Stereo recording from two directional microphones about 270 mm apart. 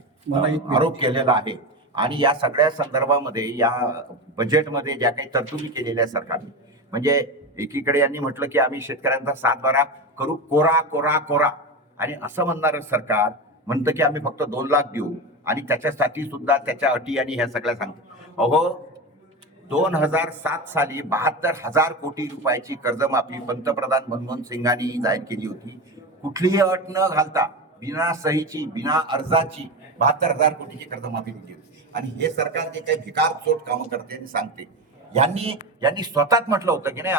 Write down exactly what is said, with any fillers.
आरोप केलेला आहे. आणि या सगळ्या संदर्भामध्ये या बजेटमध्ये ज्या काही तरतुदी केलेल्या सरकारने, म्हणजे एकीकडे यांनी म्हटलं की आम्ही शेतकऱ्यांचा सातबारा करू कोरा कोरा कोरा, आणि असं म्हणणारं सरकार म्हणतं की आम्ही फक्त दोन लाख देऊ आणि त्याच्यासाठी सुद्धा त्याच्या अटी आणि ह्या सगळ्या सांगतो. अहो, दोन हजार सात साली बहात्तर हजार कोटी रुपयाची कर्जमाफी पंतप्रधान मनमोहन सिंगांनी जाहीर केली होती. कुठलीही अट न घालता बिना सहीची बिना अर्जाची बहात्तर हजार कोटीची कर्जमाफी दिली होती. आणि हे सरकार जे काही भिकार चोट कामं करते आणि सांगते, यांनी यांनी स्वतःच म्हटलं होतं की नाही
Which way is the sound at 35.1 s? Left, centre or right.
Right.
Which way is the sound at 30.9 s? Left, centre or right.
Right.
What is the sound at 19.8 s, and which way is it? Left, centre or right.
A man's voice, centre.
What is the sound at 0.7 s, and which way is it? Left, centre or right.
A man's voice, centre.